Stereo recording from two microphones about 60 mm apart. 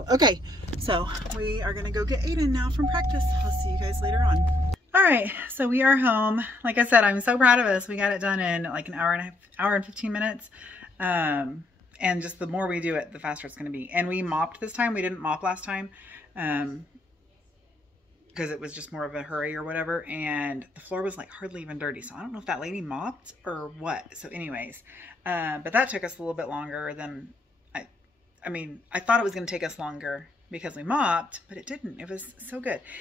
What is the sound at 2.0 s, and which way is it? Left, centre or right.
Speech, right.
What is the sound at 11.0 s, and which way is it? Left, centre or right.
Speech, right.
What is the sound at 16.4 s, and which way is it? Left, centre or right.
Speech, right.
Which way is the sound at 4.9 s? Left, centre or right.
Right.